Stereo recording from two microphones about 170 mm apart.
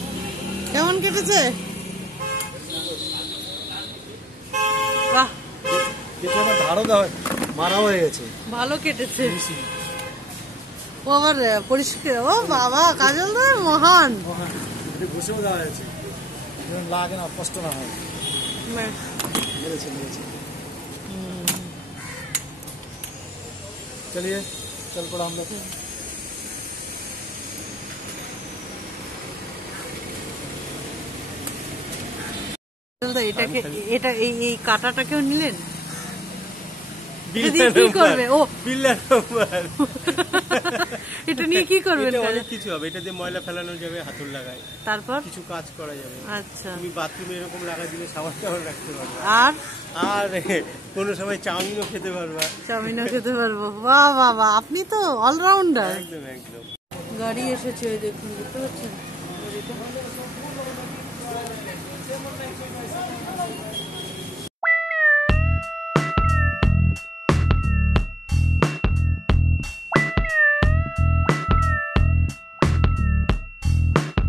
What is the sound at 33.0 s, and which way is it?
Speech, 20° right (ahead or behind).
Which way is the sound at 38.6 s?
5° left (ahead or behind).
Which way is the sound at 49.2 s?
15° right (ahead or behind).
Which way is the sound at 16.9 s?
35° left (ahead or behind).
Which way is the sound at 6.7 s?
5° right (ahead or behind).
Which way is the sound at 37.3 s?
Centre (ahead or behind).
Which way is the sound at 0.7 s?
20° right (ahead or behind).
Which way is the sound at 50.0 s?
Centre (ahead or behind).